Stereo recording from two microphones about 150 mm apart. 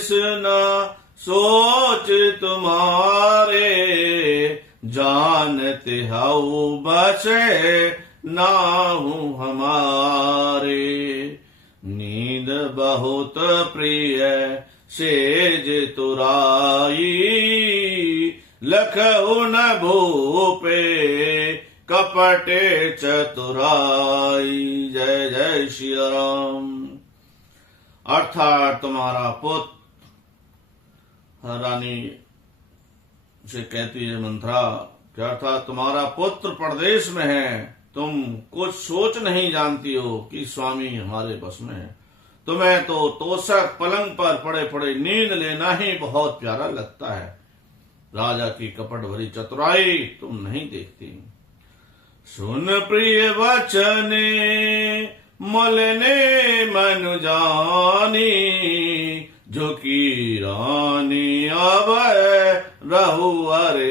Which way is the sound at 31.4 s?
15° right (ahead or behind).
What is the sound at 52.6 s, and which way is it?
A man's voice, 15° right (ahead or behind).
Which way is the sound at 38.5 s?
15° right (ahead or behind).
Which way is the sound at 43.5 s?
15° right (ahead or behind).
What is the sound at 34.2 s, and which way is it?
Mantra, 15° right (ahead or behind).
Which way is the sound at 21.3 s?
15° right (ahead or behind).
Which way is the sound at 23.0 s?
15° right (ahead or behind).